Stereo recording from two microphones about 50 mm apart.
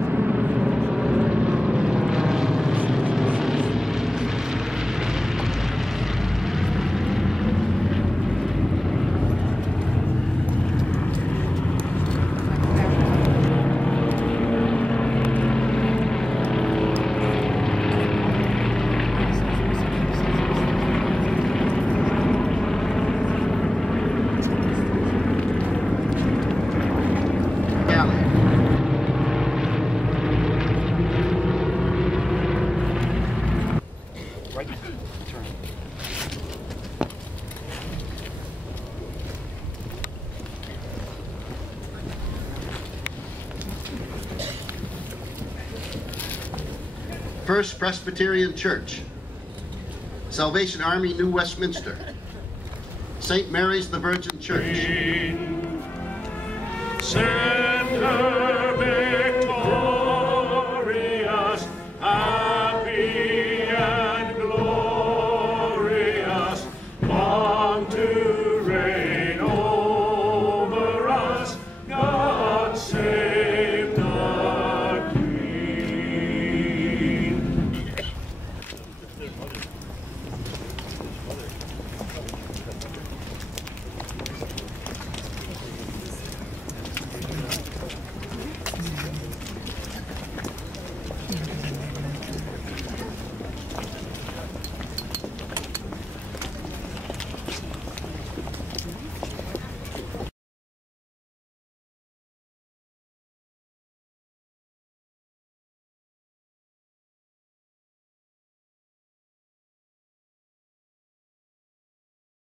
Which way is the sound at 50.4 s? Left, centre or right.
Centre.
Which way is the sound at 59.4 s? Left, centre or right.
Centre.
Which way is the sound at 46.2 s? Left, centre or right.
Left.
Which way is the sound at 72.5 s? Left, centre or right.
Centre.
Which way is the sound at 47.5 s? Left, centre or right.
Centre.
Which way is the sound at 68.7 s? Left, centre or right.
Centre.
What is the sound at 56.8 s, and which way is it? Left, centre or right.
Music, centre.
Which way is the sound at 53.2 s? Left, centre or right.
Centre.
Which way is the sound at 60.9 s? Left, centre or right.
Centre.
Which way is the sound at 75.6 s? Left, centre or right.
Centre.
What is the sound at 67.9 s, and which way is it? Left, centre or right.
Chant, centre.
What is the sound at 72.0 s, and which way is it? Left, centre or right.
Music, centre.